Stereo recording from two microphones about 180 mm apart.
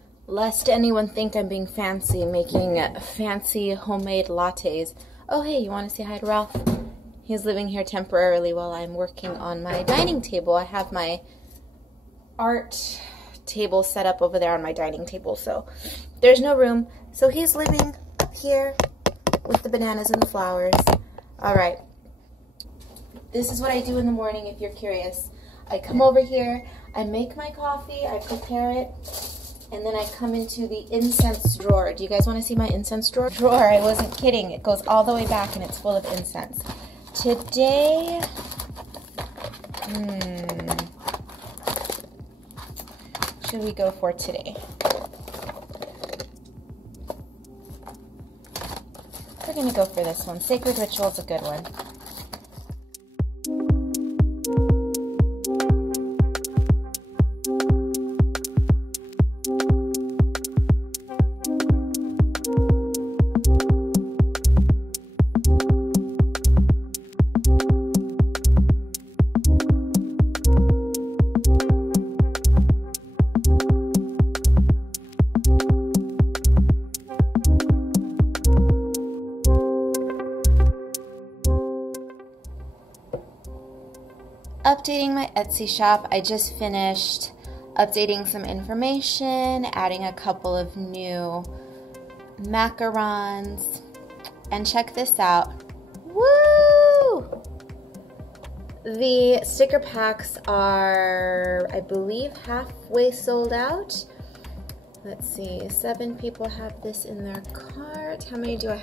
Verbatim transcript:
Lest anyone think I'm being fancy, making fancy homemade lattes. Oh hey, you want to say hi to Ralph? He's living here temporarily while I'm working on my dining table. I have my art table set up over there on my dining table, so there's no room. So he's living up here with the bananas and the flowers. All right. This is what I do in the morning if you're curious. I come over here, I make my coffee, I prepare it, and then I come into the incense drawer. Do you guys want to see my incense drawer? Drawer, I wasn't kidding. It goes all the way back and it's full of incense. Today, hmm, should we go for today? We're gonna go for this one. Sacred Ritual is a good one. Updating my Etsy shop. I just finished updating some information, adding a couple of new macarons, and check this out. Woo! The sticker packs are, I believe, halfway sold out. Let's see, seven people have this in their cart. How many do I have?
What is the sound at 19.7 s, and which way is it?
A woman's voice, 20° left (ahead or behind).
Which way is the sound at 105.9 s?
Centre (ahead or behind).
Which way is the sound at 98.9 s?
5° left (ahead or behind).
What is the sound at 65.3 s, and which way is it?
Music, centre (ahead or behind).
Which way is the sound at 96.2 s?
Centre (ahead or behind).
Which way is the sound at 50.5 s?
10° right (ahead or behind).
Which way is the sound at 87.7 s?
5° right (ahead or behind).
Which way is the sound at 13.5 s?
5° left (ahead or behind).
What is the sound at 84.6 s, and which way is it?
A woman's voice, 5° right (ahead or behind).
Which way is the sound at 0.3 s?
5° left (ahead or behind).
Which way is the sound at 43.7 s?
Centre (ahead or behind).